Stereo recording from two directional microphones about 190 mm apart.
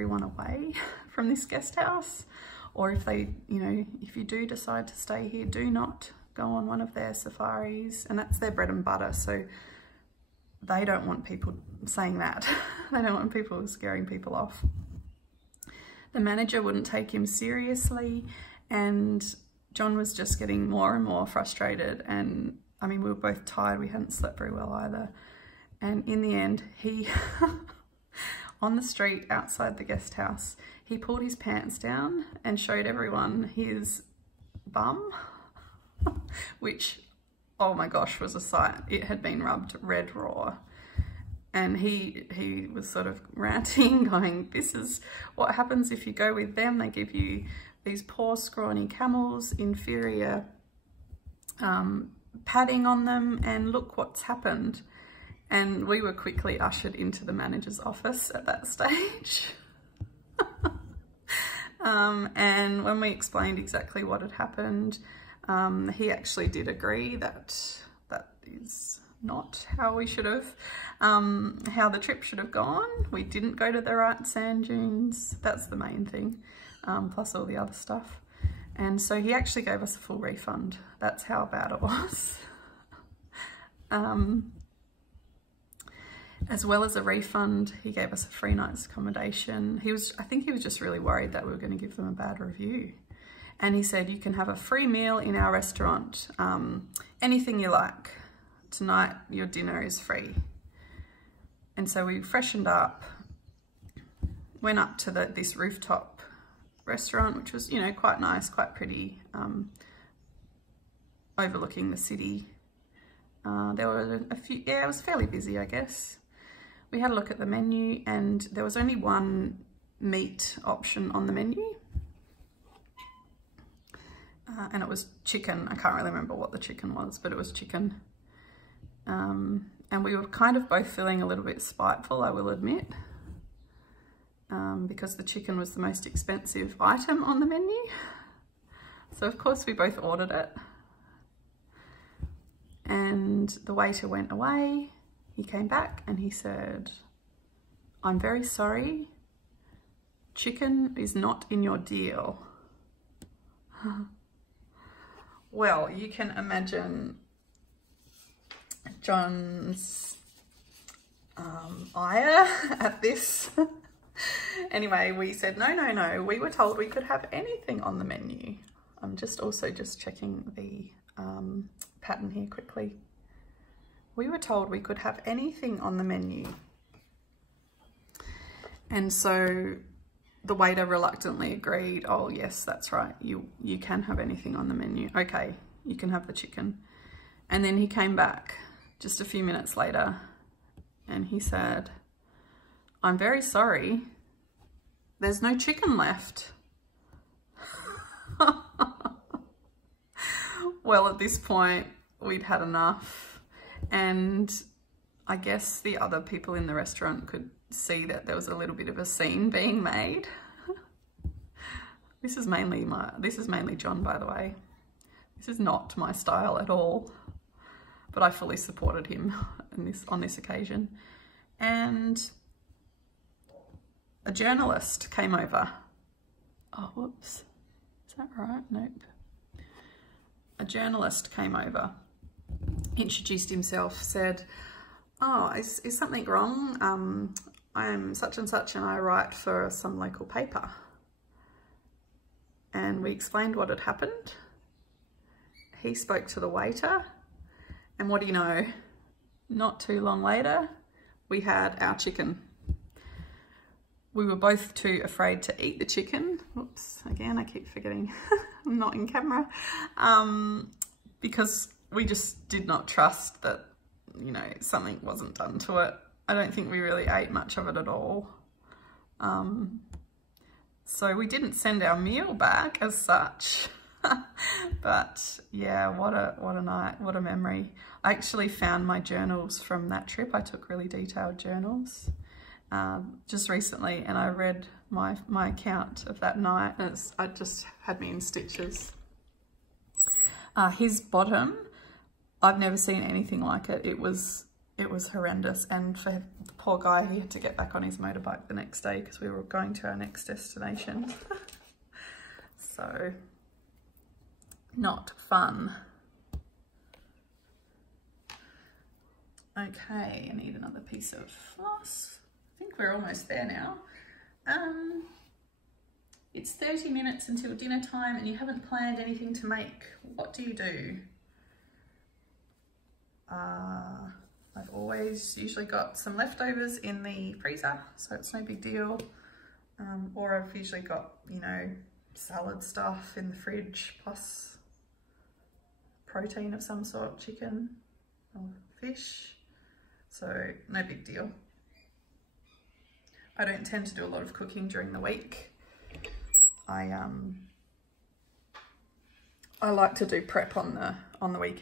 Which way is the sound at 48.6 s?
20° right (ahead or behind).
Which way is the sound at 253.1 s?
20° right (ahead or behind).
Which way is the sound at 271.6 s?
20° right (ahead or behind).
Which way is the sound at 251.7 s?
20° right (ahead or behind).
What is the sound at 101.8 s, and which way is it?
Speech, 20° right (ahead or behind).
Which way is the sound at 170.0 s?
20° right (ahead or behind).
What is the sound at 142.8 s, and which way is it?
Speech, 20° right (ahead or behind).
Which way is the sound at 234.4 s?
15° right (ahead or behind).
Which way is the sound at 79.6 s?
20° right (ahead or behind).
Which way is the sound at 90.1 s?
20° right (ahead or behind).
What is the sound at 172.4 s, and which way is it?
A woman's voice, 5° right (ahead or behind).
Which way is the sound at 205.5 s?
20° right (ahead or behind).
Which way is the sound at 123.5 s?
15° right (ahead or behind).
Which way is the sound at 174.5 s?
20° right (ahead or behind).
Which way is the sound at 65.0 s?
20° right (ahead or behind).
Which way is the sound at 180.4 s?
15° right (ahead or behind).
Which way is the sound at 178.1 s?
20° right (ahead or behind).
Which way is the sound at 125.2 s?
20° right (ahead or behind).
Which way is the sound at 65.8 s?
20° right (ahead or behind).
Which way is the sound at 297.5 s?
30° right (ahead or behind).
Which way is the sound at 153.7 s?
20° right (ahead or behind).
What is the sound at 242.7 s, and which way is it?
A woman's voice, 15° right (ahead or behind).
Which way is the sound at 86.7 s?
20° right (ahead or behind).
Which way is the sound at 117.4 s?
20° right (ahead or behind).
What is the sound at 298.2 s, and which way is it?
Speech, 15° right (ahead or behind).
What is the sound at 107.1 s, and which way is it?
Speech, 20° right (ahead or behind).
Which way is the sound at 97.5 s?
20° right (ahead or behind).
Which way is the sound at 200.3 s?
20° right (ahead or behind).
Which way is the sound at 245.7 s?
15° right (ahead or behind).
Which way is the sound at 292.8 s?
20° right (ahead or behind).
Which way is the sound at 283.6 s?
20° right (ahead or behind).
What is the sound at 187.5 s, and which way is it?
Speech, 20° right (ahead or behind).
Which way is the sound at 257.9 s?
10° right (ahead or behind).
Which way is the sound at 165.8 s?
15° right (ahead or behind).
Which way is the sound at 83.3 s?
20° right (ahead or behind).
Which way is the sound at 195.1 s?
15° right (ahead or behind).